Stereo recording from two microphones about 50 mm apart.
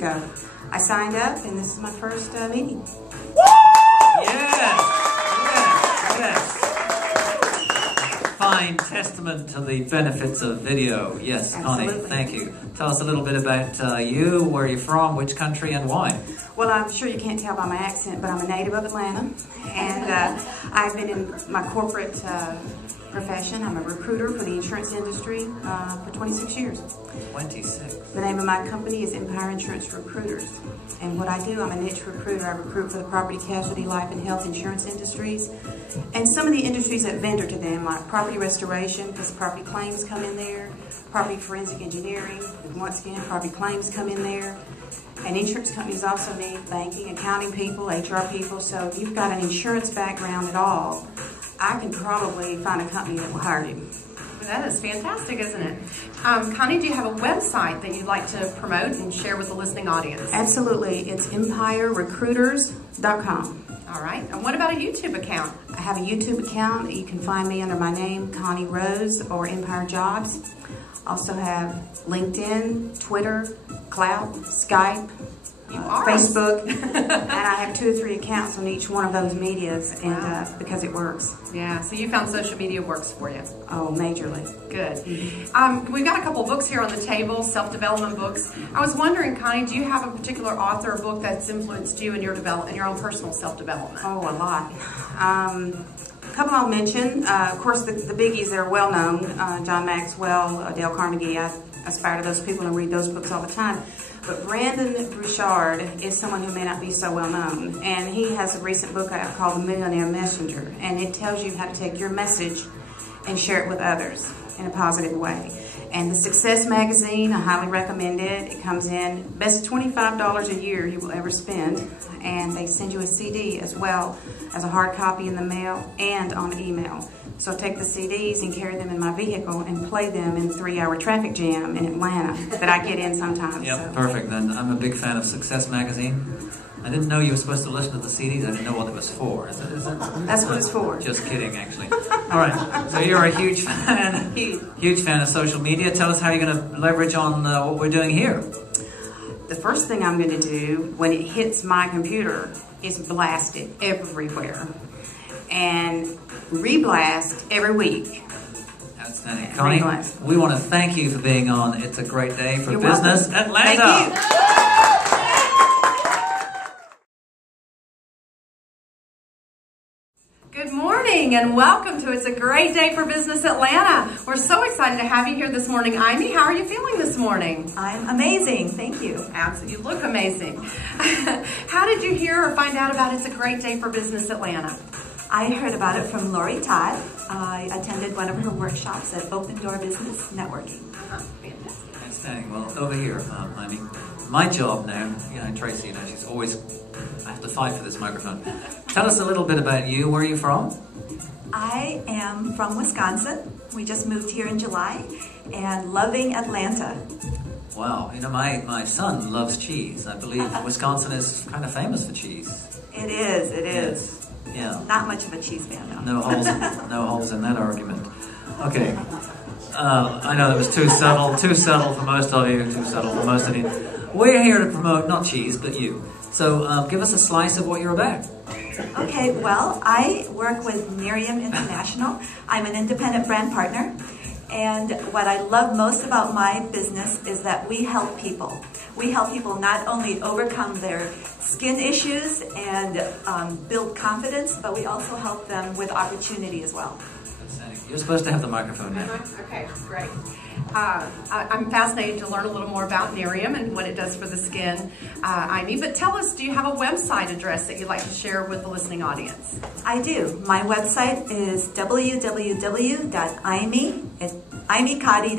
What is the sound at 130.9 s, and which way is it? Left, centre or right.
A woman's voice, left.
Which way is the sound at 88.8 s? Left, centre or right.
Left.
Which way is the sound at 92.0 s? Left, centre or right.
Centre.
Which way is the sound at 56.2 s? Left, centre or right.
Left.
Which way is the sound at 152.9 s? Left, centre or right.
Left.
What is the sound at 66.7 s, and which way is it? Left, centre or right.
A woman's voice, left.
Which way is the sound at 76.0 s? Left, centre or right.
Left.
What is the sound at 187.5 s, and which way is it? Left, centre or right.
Speech, left.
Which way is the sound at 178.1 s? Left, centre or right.
Left.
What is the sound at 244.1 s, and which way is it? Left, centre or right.
A woman's voice, left.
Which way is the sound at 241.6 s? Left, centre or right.
Left.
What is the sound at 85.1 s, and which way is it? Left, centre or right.
A woman's voice, left.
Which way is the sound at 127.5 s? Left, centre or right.
Left.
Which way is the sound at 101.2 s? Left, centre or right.
Left.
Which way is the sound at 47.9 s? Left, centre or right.
Left.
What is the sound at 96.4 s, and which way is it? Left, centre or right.
A woman's voice, left.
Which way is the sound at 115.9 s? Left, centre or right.
Left.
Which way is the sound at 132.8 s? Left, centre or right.
Left.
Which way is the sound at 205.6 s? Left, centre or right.
Left.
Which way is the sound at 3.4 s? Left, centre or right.
Left.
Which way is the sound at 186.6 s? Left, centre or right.
Right.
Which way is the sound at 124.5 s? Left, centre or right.
Right.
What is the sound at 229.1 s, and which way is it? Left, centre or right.
A woman's voice, left.